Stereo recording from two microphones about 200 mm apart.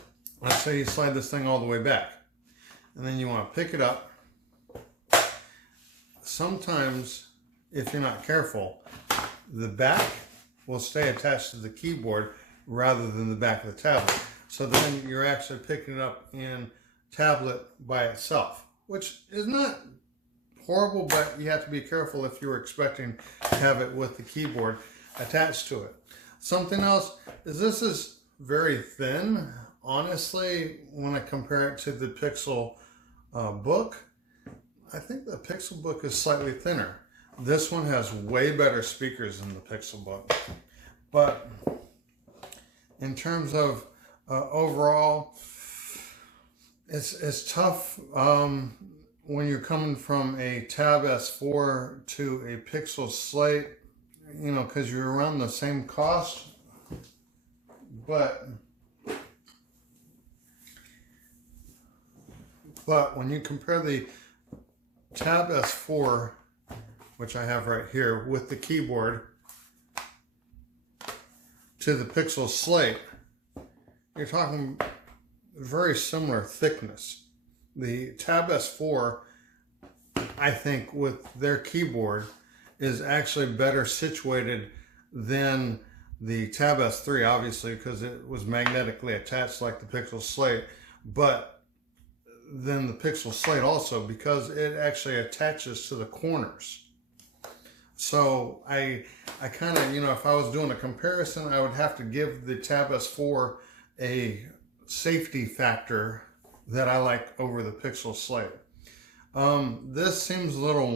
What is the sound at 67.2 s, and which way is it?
Speech, 50° right (ahead or behind).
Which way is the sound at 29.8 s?
45° right (ahead or behind).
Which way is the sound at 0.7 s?
50° right (ahead or behind).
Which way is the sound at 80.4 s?
50° right (ahead or behind).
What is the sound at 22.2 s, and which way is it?
Speech, 50° right (ahead or behind).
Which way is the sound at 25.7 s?
50° right (ahead or behind).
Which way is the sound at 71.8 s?
50° right (ahead or behind).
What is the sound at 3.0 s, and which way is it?
Speech, 50° right (ahead or behind).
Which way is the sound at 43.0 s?
50° right (ahead or behind).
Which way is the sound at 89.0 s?
50° right (ahead or behind).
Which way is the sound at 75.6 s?
50° right (ahead or behind).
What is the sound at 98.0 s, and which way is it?
Speech, 50° right (ahead or behind).